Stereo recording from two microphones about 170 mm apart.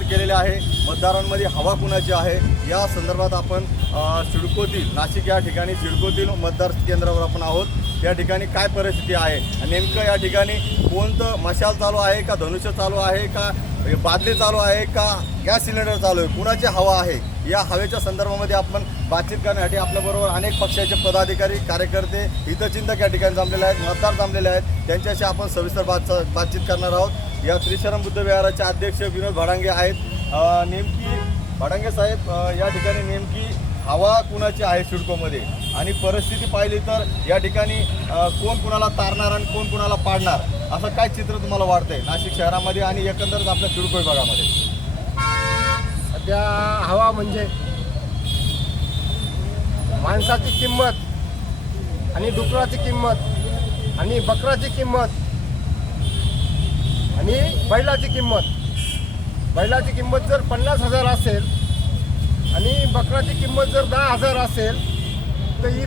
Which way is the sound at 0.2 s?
10° left (ahead or behind).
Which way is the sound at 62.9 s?
5° right (ahead or behind).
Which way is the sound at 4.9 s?
10° left (ahead or behind).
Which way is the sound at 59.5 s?
5° right (ahead or behind).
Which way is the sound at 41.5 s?
5° left (ahead or behind).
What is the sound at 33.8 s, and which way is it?
Speech, 10° left (ahead or behind).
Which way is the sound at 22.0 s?
20° left (ahead or behind).